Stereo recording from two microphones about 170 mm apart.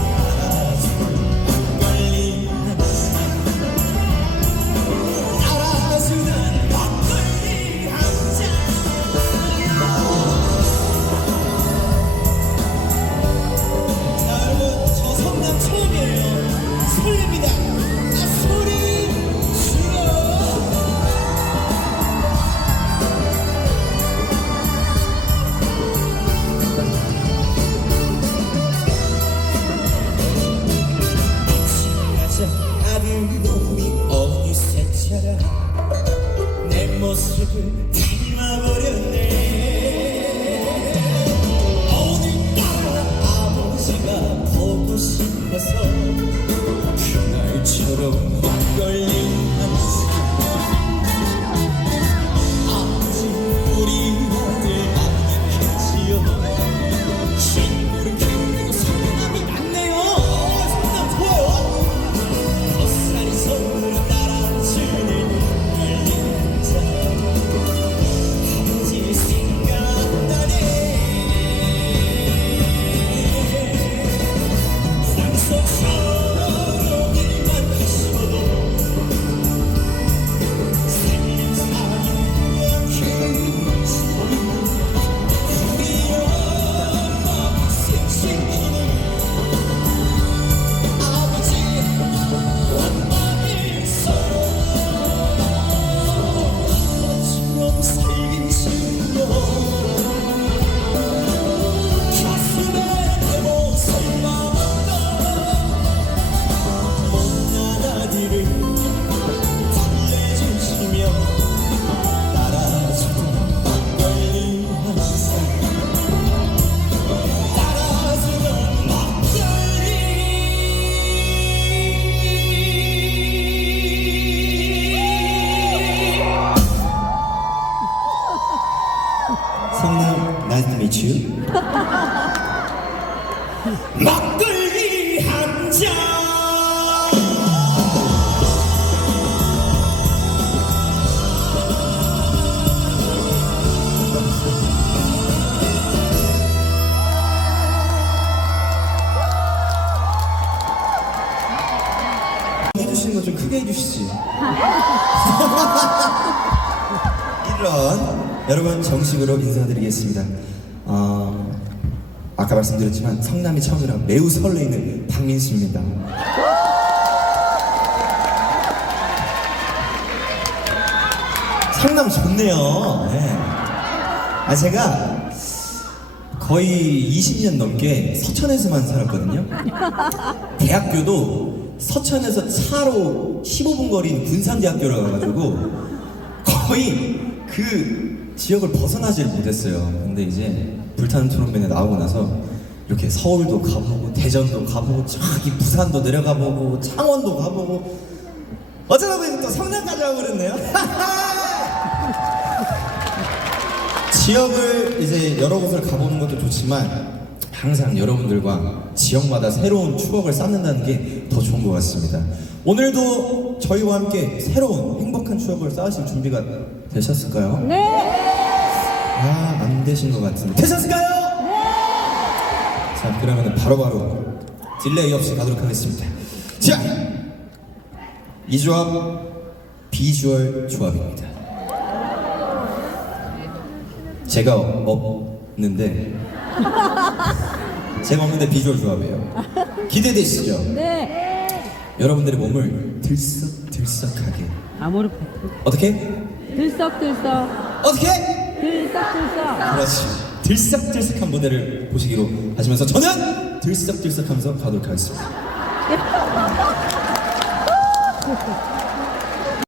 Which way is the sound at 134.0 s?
45° right (ahead or behind).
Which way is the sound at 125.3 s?
40° right (ahead or behind).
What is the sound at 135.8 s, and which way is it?
Music, 45° right (ahead or behind).